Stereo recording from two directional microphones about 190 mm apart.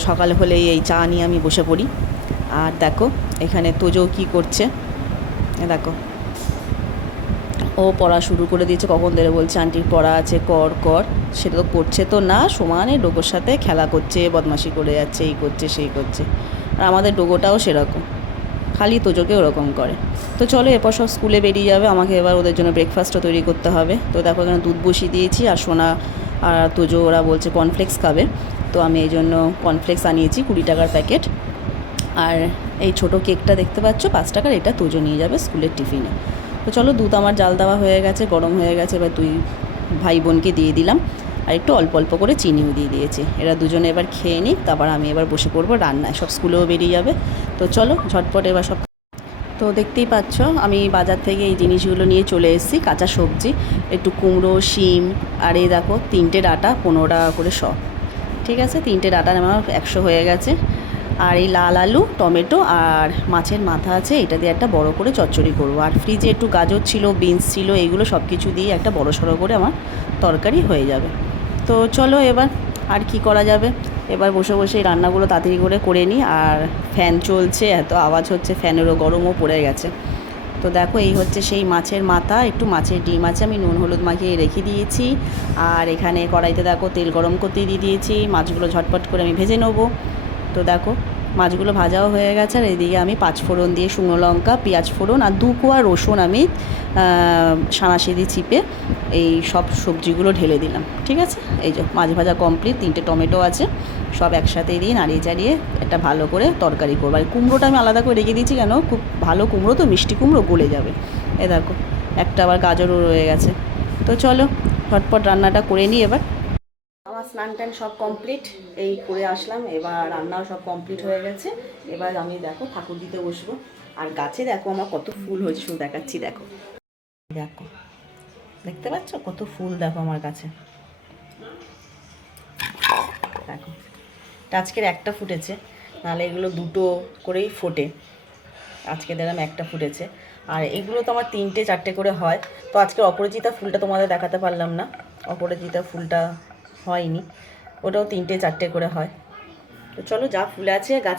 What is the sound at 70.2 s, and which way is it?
Speech, 40° left (ahead or behind).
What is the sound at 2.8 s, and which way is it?
Speech, 45° left (ahead or behind).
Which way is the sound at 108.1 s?
35° left (ahead or behind).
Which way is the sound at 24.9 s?
45° left (ahead or behind).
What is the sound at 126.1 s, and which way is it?
A woman's voice, 5° right (ahead or behind).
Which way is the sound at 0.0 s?
45° left (ahead or behind).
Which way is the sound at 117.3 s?
5° right (ahead or behind).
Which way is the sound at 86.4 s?
35° left (ahead or behind).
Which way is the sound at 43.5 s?
40° left (ahead or behind).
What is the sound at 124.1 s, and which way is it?
Speech, 5° right (ahead or behind).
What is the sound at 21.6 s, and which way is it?
Speech, 45° left (ahead or behind).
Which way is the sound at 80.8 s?
35° left (ahead or behind).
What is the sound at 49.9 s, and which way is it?
Speech, 40° left (ahead or behind).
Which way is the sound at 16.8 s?
45° left (ahead or behind).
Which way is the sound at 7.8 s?
35° left (ahead or behind).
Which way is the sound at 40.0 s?
45° left (ahead or behind).